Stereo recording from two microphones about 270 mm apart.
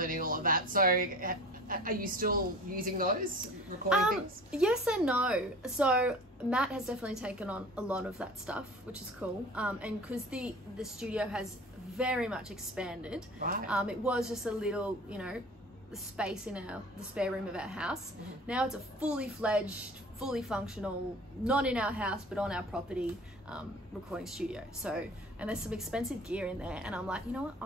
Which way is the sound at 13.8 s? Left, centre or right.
Centre.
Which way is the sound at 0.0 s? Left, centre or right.
Right.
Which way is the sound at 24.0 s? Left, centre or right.
Centre.